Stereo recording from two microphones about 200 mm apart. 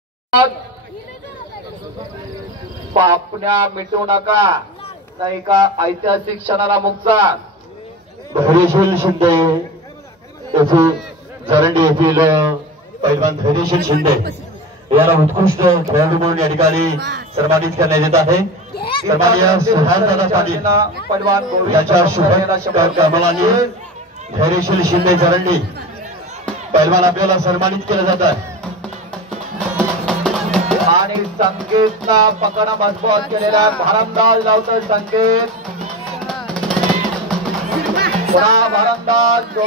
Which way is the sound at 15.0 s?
10° right (ahead or behind).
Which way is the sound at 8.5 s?
10° right (ahead or behind).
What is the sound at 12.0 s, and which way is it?
A man's voice, 20° right (ahead or behind).